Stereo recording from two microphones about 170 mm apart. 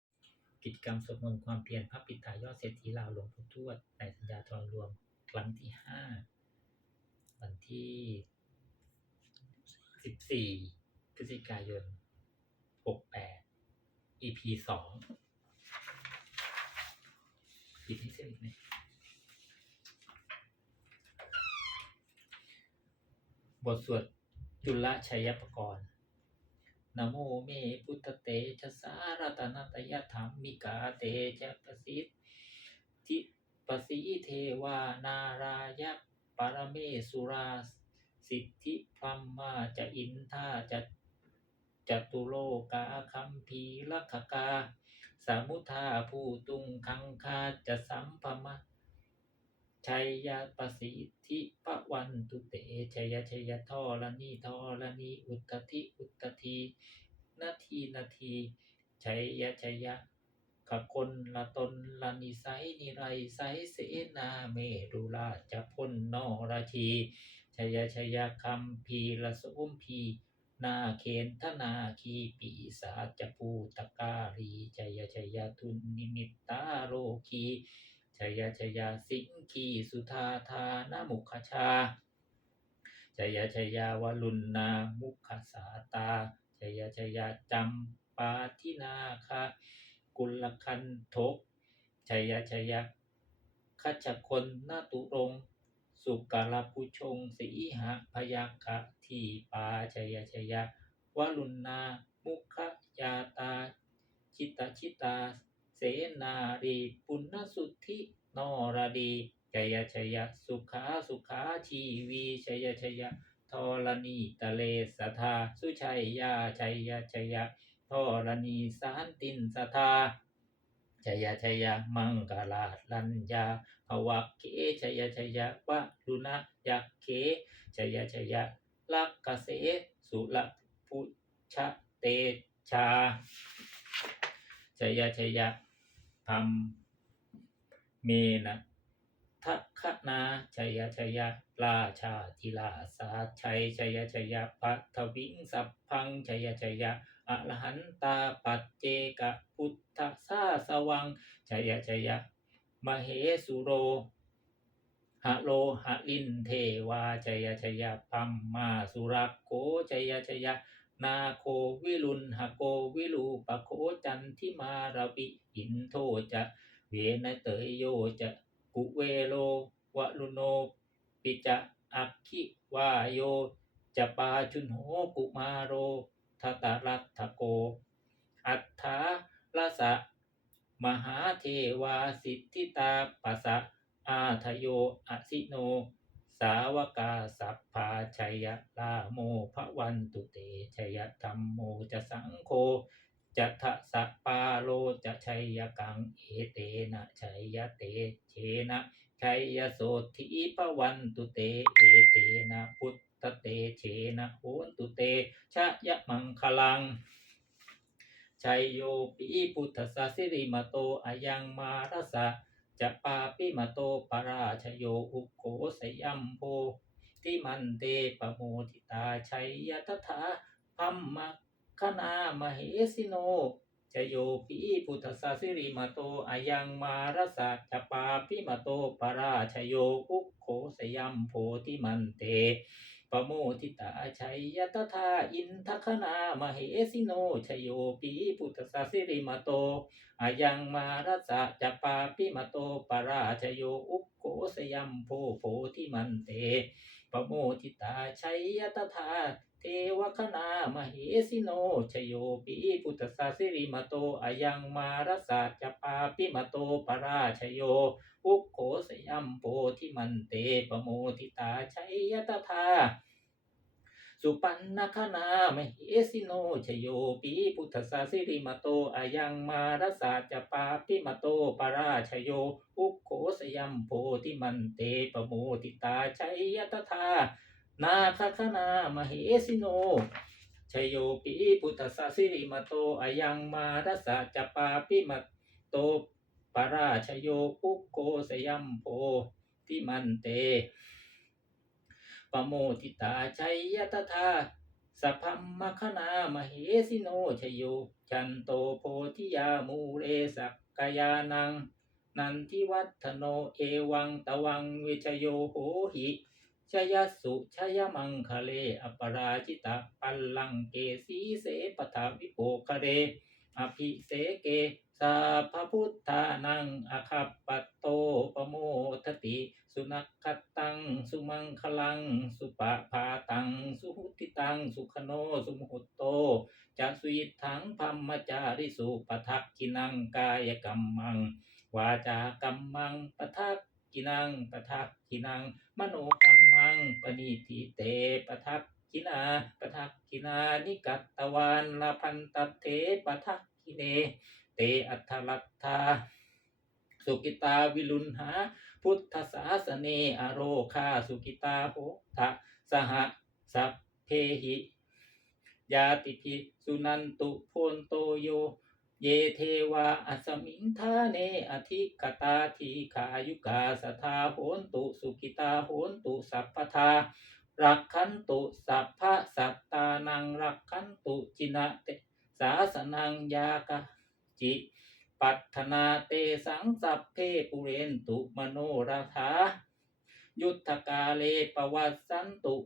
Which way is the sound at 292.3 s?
20° left (ahead or behind).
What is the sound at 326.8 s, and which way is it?
Speech, 25° left (ahead or behind).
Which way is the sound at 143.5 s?
25° left (ahead or behind).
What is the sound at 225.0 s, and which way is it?
Speech, 20° left (ahead or behind).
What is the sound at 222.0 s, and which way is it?
Speech, 20° left (ahead or behind).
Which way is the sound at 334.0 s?
20° left (ahead or behind).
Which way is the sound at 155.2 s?
20° left (ahead or behind).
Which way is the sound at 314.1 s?
20° left (ahead or behind).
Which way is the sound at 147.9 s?
20° left (ahead or behind).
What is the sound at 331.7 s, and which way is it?
Speech, 20° left (ahead or behind).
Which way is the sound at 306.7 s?
20° left (ahead or behind).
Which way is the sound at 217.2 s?
20° left (ahead or behind).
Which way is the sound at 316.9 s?
20° left (ahead or behind).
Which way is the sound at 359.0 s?
25° left (ahead or behind).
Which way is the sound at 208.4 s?
20° left (ahead or behind).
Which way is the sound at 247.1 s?
20° left (ahead or behind).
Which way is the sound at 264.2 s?
20° left (ahead or behind).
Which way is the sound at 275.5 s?
20° left (ahead or behind).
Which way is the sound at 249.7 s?
20° left (ahead or behind).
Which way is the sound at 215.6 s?
25° left (ahead or behind).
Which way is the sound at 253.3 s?
20° left (ahead or behind).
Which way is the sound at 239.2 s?
20° left (ahead or behind).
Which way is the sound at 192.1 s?
20° left (ahead or behind).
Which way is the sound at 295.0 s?
20° left (ahead or behind).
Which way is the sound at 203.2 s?
20° left (ahead or behind).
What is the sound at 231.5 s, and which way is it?
Speech, 20° left (ahead or behind).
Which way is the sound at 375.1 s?
20° left (ahead or behind).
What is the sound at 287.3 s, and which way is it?
Speech, 20° left (ahead or behind).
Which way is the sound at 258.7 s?
20° left (ahead or behind).